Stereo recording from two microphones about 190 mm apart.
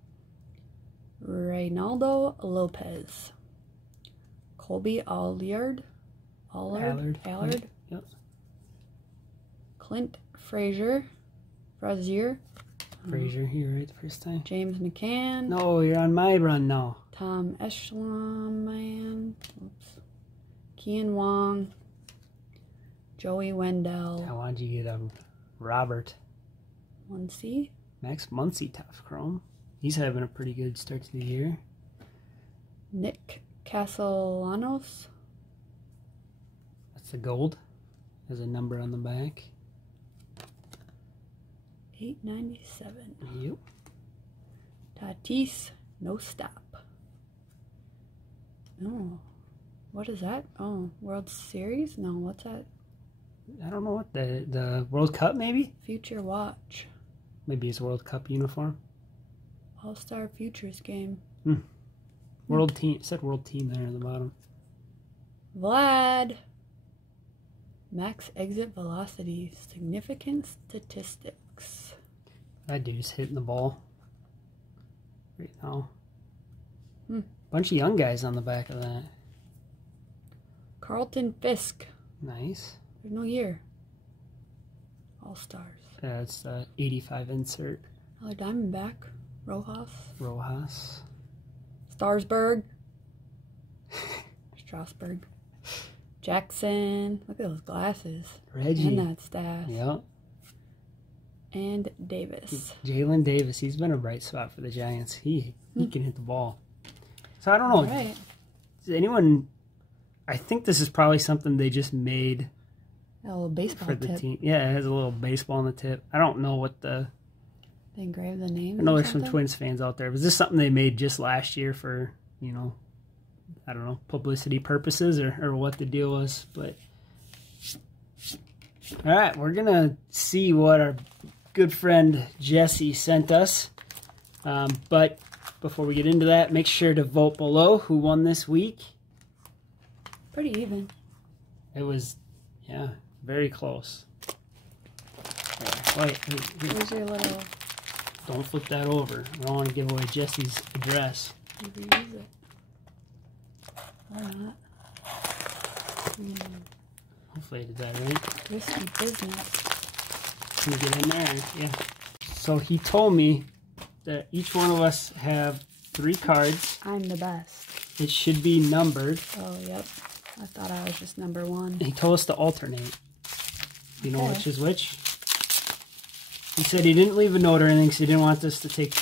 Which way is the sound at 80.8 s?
30° right (ahead or behind).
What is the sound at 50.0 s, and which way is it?
Speech, 30° right (ahead or behind).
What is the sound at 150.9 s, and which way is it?
Speech, 30° left (ahead or behind).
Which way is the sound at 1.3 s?
25° right (ahead or behind).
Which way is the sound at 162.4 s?
15° left (ahead or behind).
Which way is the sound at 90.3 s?
15° left (ahead or behind).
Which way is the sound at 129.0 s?
20° left (ahead or behind).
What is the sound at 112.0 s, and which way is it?
Speech, 15° left (ahead or behind).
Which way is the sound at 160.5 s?
10° left (ahead or behind).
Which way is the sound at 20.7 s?
30° right (ahead or behind).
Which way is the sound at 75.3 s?
20° left (ahead or behind).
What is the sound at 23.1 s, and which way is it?
Speech, 30° right (ahead or behind).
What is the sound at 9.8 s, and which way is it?
Speech, 30° right (ahead or behind).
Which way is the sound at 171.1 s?
20° right (ahead or behind).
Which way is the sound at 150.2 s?
5° left (ahead or behind).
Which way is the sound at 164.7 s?
30° left (ahead or behind).